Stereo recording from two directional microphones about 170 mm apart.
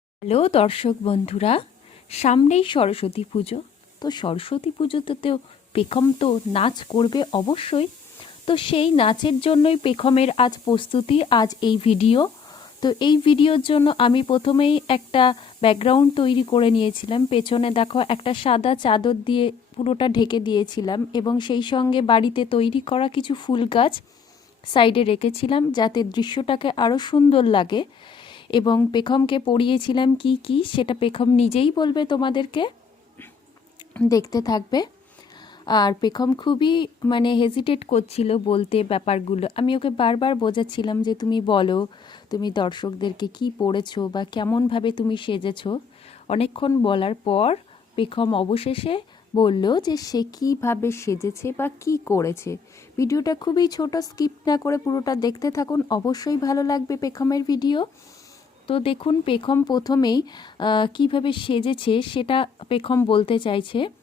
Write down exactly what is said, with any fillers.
Hello দর্শক বন্ধুরা, সামনেই সরস্বতী পুজো। তো সরস্বতী পুজোতে তো পেখম তো নাচ করবে অবশ্যই। তো সেই নাচের জন্যই পেখমের আজ প্রস্তুতি, আজ এই ভিডিও। তো এই ভিডিওর জন্য আমি প্রথমেই একটা ব্যাকগ্রাউন্ড তৈরি করে নিয়েছিলাম। পেছনে দেখো একটা সাদা চাদর দিয়ে পুরোটা ঢেকে দিয়েছিলাম এবং সেই সঙ্গে বাড়িতে তৈরি করা কিছু ফুল গাছ সাইডে রেখেছিলাম যাতে দৃশ্যটাকে আরও সুন্দর লাগে। এবং পেখমকে পরিয়েছিলাম কি কি সেটা পেখম নিজেই বলবে তোমাদেরকে, দেখতে থাকবে। আর পেখম খুবই মানে হেজিটেট করছিল বলতে ব্যাপারগুলো। আমি ওকে বারবার বোঝাচ্ছিলাম যে তুমি বলো তুমি দর্শকদেরকে কি পড়েছো বা কেমনভাবে তুমি সেজেছো। অনেকক্ষণ বলার পর পেখম অবশেষে বলল যে সে কীভাবে সেজেছে বা কি করেছে। ভিডিওটা খুবই ছোট, স্কিপ না করে পুরোটা দেখতে থাকুন, অবশ্যই ভালো লাগবে পেখমের ভিডিও। তো দেখুন পেখম প্রথমেই কিভাবে সেজেছে সেটা পেখম বলতে চাইছে।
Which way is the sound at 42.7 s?
25° left (ahead or behind).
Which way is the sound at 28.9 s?
25° left (ahead or behind).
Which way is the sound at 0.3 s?
35° left (ahead or behind).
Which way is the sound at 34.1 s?
20° left (ahead or behind).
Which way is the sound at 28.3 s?
30° left (ahead or behind).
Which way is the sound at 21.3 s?
25° left (ahead or behind).